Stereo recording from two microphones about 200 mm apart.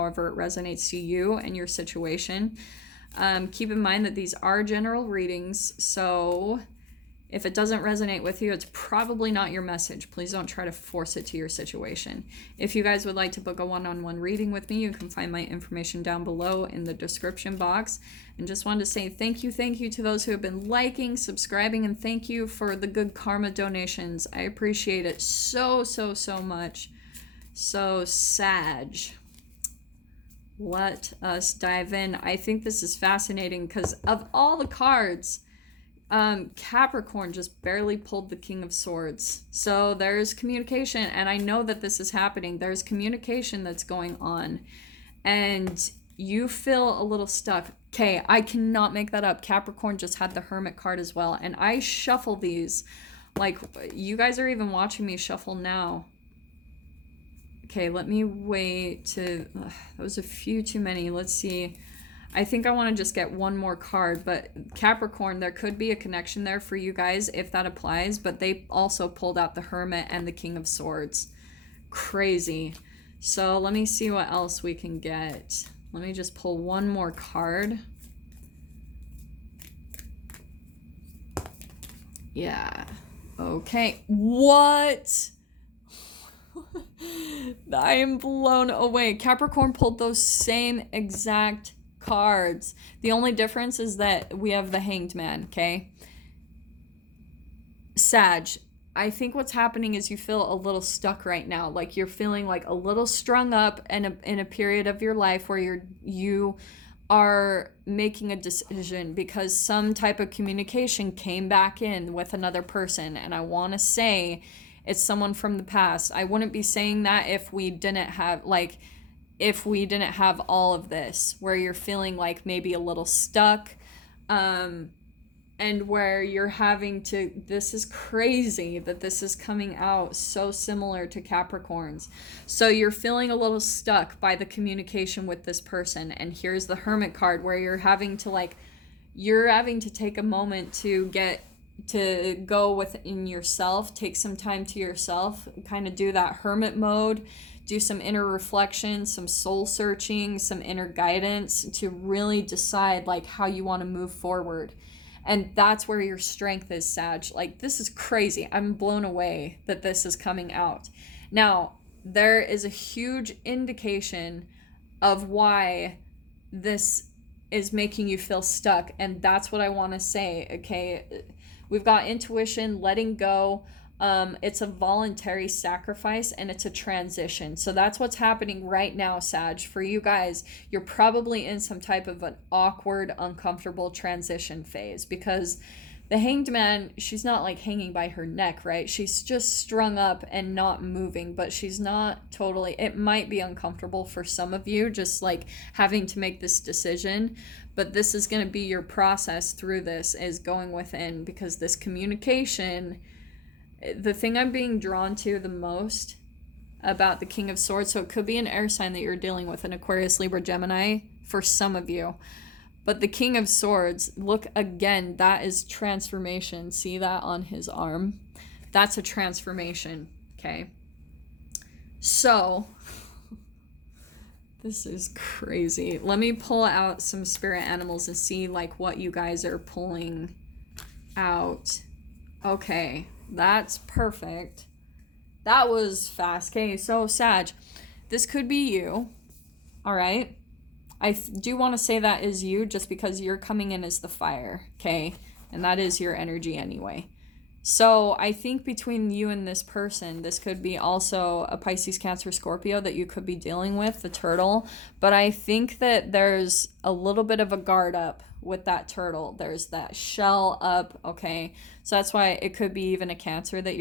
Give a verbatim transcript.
however it resonates to you and your situation. Um, keep in mind that these are general readings, so if it doesn't resonate with you, it's probably not your message. Please don't try to force it to your situation. If you guys would like to book a one-on-one reading with me, you can find my information down below in the description box. And just wanted to say thank you, thank you to those who have been liking, subscribing, and thank you for the good karma donations. I appreciate it so, so, so much. So, Sag, let us dive in. I think this is fascinating because of all the cards, Um, Capricorn just barely pulled the King of Swords. So there's communication, and I know that this is happening. There's communication that's going on, and you feel a little stuck. Okay, I cannot make that up. Capricorn just had the Hermit card as well, and I shuffle these. Like, you guys are even watching me shuffle now. Okay, let me wait to... Ugh, that was a few too many. Let's see. I think I want to just get one more card, but Capricorn, there could be a connection there for you guys if that applies, but they also pulled out the Hermit and the King of Swords. Crazy. So let me see what else we can get. Let me just pull one more card. Yeah. Okay. What? I am blown away. Capricorn pulled those same exact cards. The only difference is that we have the Hanged Man, okay? Sag, I think what's happening is you feel a little stuck right now. Like you're feeling like a little strung up in a, in a period of your life where you're you are making a decision because some type of communication came back in with another person, and I want to say it's someone from the past. I wouldn't be saying that if we didn't have like if we didn't have all of this, where you're feeling like maybe a little stuck, um, and where you're having to, this is crazy that this is coming out so similar to Capricorns. So you're feeling a little stuck by the communication with this person. And here's the Hermit card where you're having to like, you're having to take a moment to get, to go within yourself, take some time to yourself, kind of do that hermit mode, do some inner reflection, some soul searching, some inner guidance to really decide like how you want to move forward. And that's where your strength is, Sag. Like, this is crazy. I'm blown away that this is coming out. Now, there is a huge indication of why this is making you feel stuck. And that's what I want to say, okay? We've got intuition, letting go. Um, it's a voluntary sacrifice, and it's a transition. So that's what's happening right now, Sag. For you guys, you're probably in some type of an awkward, uncomfortable transition phase because the Hanged Man, she's not like hanging by her neck, right? She's just strung up and not moving, but she's not totally, it might be uncomfortable for some of you, just like having to make this decision. But this is going to be your process through this, is going within, because this communication, the thing I'm being drawn to the most about the King of Swords, so it could be an air sign that you're dealing with, an Aquarius, Libra, Gemini, for some of you. But the King of Swords, look again, that is transformation. See that on his arm? That's a transformation, okay? So, this is crazy. Let me pull out some spirit animals and see like what you guys are pulling out. Okay. That's perfect. That was fast. Okay, so Sag, this could be you. All right. I do want to say that is you just because you're coming in as the fire. Okay. And that is your energy anyway. So I think between you and this person, this could be also a Pisces, Cancer, Scorpio that you could be dealing with, the turtle. But I think that there's a little bit of a guard up with that turtle. There's that shell up, okay? So that's why it could be even a Cancer that you're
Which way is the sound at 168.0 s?
50° left (ahead or behind).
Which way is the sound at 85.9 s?
25° left (ahead or behind).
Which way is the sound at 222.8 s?
35° left (ahead or behind).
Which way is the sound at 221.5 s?
55° left (ahead or behind).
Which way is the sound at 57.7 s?
55° left (ahead or behind).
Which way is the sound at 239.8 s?
25° left (ahead or behind).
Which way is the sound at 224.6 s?
25° left (ahead or behind).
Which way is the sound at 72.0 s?
55° left (ahead or behind).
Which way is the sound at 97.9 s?
45° left (ahead or behind).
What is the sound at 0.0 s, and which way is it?
Speech, 55° left (ahead or behind).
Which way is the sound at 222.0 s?
55° left (ahead or behind).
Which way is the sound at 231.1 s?
55° left (ahead or behind).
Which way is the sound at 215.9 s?
25° left (ahead or behind).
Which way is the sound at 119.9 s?
40° left (ahead or behind).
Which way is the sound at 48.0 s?
55° left (ahead or behind).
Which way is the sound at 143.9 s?
30° left (ahead or behind).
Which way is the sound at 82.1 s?
55° left (ahead or behind).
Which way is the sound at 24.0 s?
55° left (ahead or behind).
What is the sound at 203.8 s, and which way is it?
Speech, 50° left (ahead or behind).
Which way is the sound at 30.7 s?
55° left (ahead or behind).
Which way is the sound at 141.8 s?
30° left (ahead or behind).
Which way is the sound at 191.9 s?
45° left (ahead or behind).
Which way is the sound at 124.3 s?
55° left (ahead or behind).